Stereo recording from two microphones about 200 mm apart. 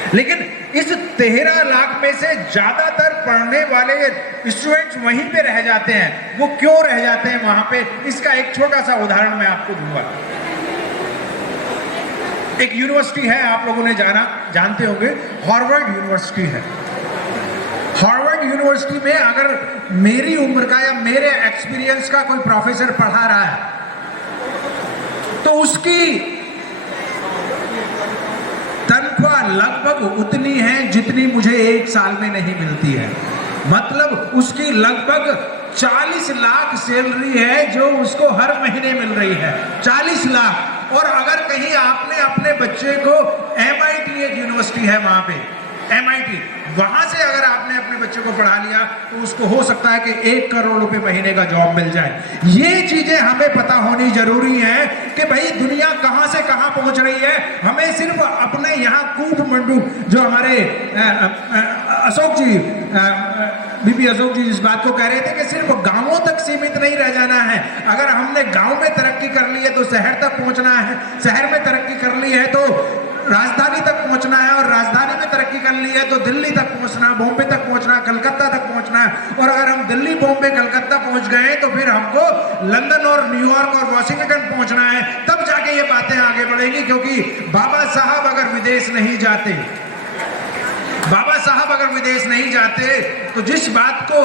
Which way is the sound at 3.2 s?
45° right (ahead or behind).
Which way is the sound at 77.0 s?
60° right (ahead or behind).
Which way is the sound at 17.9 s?
50° right (ahead or behind).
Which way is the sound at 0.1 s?
50° right (ahead or behind).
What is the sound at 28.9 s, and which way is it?
A man's voice, 60° right (ahead or behind).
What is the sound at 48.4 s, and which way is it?
A man's voice, 55° right (ahead or behind).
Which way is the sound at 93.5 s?
55° right (ahead or behind).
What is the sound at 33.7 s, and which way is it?
A man's voice, 55° right (ahead or behind).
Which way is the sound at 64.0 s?
55° right (ahead or behind).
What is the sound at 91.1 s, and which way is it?
A man's voice, 55° right (ahead or behind).